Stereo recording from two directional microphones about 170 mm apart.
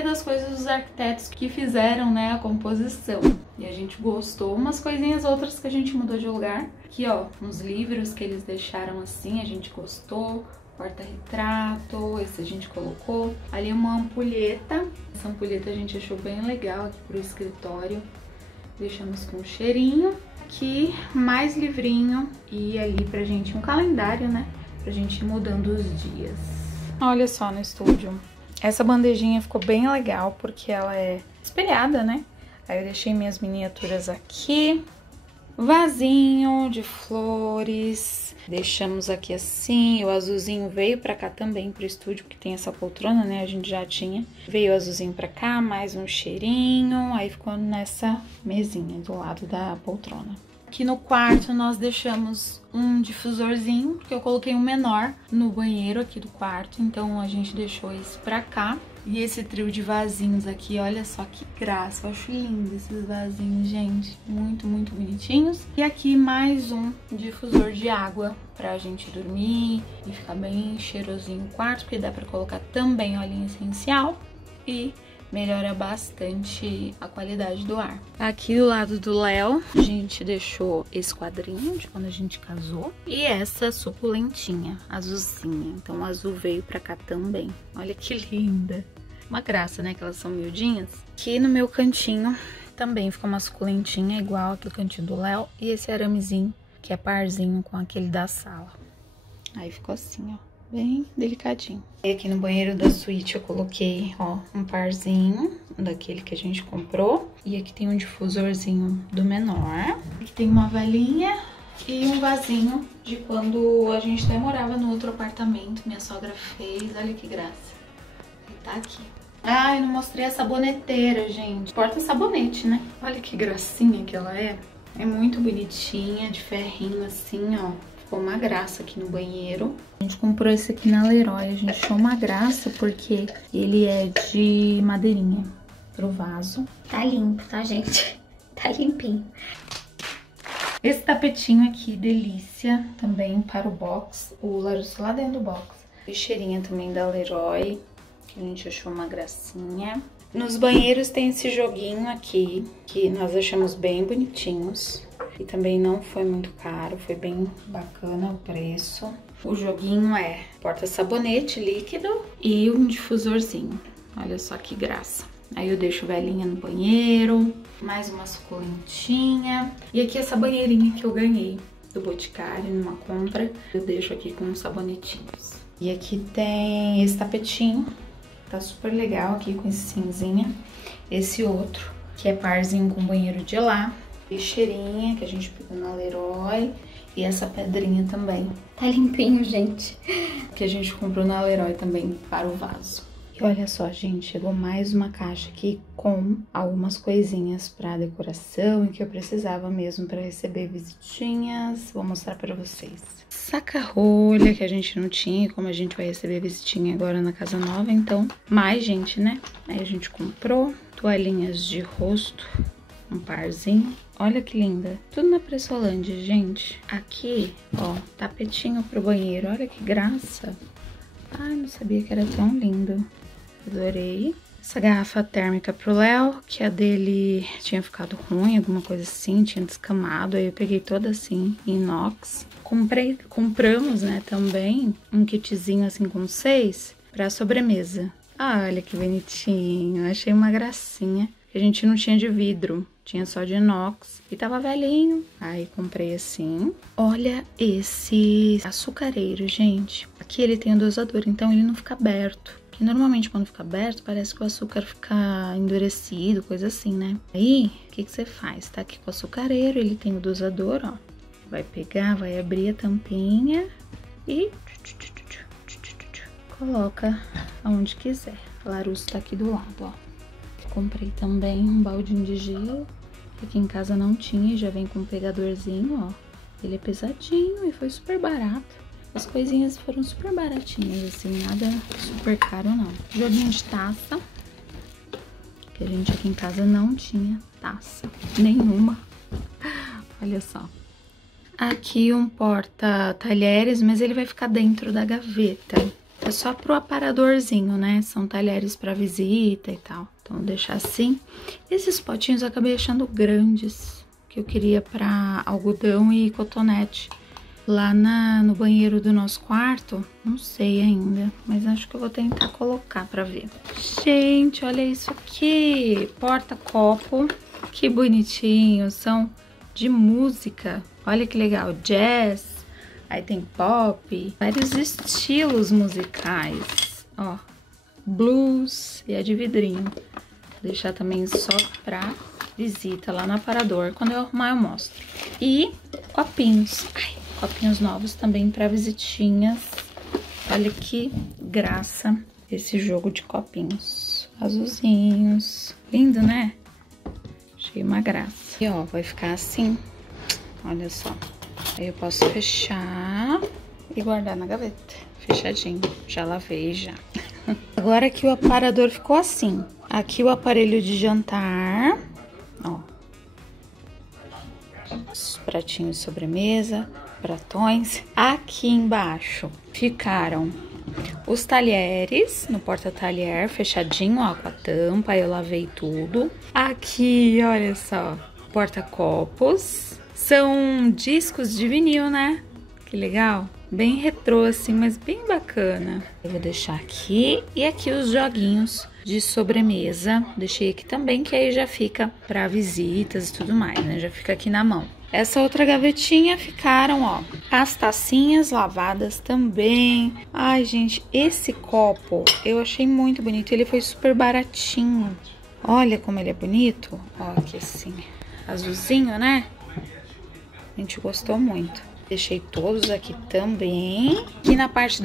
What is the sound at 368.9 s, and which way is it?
A woman's voice, centre (ahead or behind).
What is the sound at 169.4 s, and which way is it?
A woman's voice, 15° right (ahead or behind).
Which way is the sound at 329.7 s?
20° left (ahead or behind).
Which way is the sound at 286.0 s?
10° left (ahead or behind).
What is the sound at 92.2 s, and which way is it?
Speech, 10° right (ahead or behind).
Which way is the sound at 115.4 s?
Centre (ahead or behind).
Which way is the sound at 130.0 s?
20° left (ahead or behind).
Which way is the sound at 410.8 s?
5° left (ahead or behind).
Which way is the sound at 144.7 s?
5° left (ahead or behind).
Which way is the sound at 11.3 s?
10° left (ahead or behind).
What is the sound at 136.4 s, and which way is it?
A woman's voice, 15° left (ahead or behind).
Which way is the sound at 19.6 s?
5° right (ahead or behind).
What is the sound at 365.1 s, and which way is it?
Speech, centre (ahead or behind).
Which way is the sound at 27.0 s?
5° left (ahead or behind).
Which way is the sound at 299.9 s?
Centre (ahead or behind).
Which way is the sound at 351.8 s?
5° left (ahead or behind).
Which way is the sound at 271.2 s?
15° left (ahead or behind).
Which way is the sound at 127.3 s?
5° left (ahead or behind).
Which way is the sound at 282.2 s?
20° left (ahead or behind).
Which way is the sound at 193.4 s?
10° left (ahead or behind).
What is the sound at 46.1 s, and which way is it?
A woman's voice, centre (ahead or behind).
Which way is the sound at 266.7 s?
10° left (ahead or behind).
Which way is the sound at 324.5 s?
25° left (ahead or behind).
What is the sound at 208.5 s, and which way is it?
Speech, 5° left (ahead or behind).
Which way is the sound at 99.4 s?
5° right (ahead or behind).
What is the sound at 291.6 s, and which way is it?
Speech, centre (ahead or behind).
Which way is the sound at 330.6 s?
5° left (ahead or behind).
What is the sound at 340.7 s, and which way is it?
Speech, 5° left (ahead or behind).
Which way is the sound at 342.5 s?
5° right (ahead or behind).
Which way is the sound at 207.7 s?
5° left (ahead or behind).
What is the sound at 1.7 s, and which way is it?
A woman's voice, 5° left (ahead or behind).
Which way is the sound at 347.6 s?
5° right (ahead or behind).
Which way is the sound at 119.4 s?
Centre (ahead or behind).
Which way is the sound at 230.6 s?
Centre (ahead or behind).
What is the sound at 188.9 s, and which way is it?
A woman's voice, 15° right (ahead or behind).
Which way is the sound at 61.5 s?
15° right (ahead or behind).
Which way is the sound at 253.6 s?
5° right (ahead or behind).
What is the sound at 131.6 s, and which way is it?
A woman's voice, 15° left (ahead or behind).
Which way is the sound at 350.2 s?
Centre (ahead or behind).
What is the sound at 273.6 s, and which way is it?
Speech, 10° left (ahead or behind).